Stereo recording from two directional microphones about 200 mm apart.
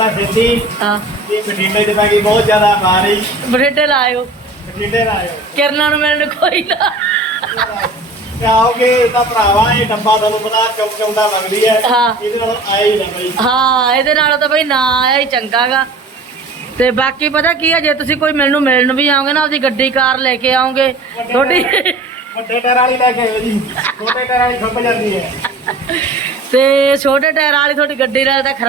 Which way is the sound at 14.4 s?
5° left (ahead or behind).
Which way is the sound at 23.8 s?
10° left (ahead or behind).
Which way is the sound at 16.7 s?
5° left (ahead or behind).